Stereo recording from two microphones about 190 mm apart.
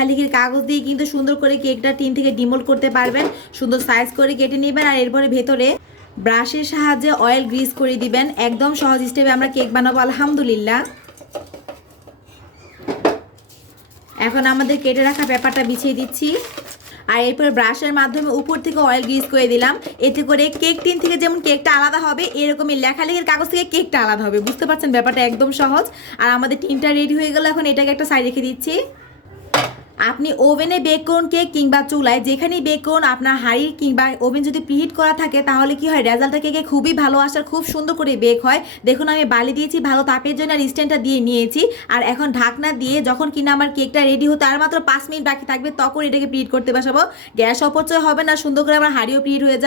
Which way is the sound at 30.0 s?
60° left (ahead or behind).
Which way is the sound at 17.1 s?
65° left (ahead or behind).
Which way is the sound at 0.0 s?
65° left (ahead or behind).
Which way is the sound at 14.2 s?
65° left (ahead or behind).